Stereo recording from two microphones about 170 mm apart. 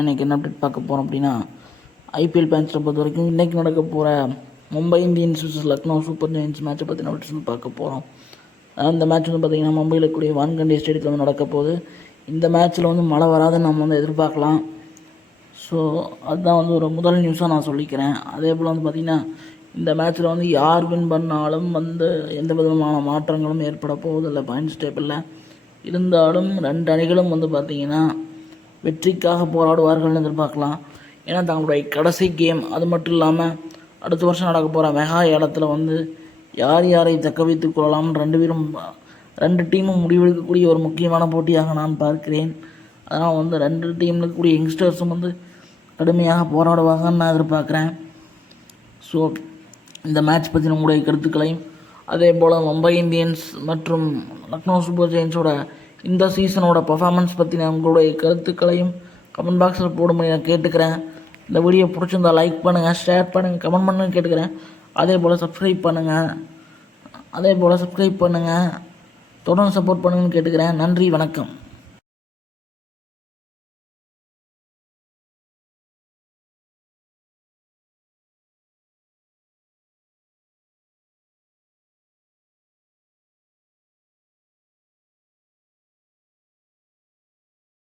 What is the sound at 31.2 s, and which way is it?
A man's voice, 10° right (ahead or behind).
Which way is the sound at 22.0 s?
15° left (ahead or behind).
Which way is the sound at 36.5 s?
15° left (ahead or behind).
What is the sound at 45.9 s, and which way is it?
Speech, 15° left (ahead or behind).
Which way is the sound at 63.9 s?
10° left (ahead or behind).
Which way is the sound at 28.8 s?
20° left (ahead or behind).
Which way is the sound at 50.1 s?
20° left (ahead or behind).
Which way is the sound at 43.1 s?
5° left (ahead or behind).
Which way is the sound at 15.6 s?
10° left (ahead or behind).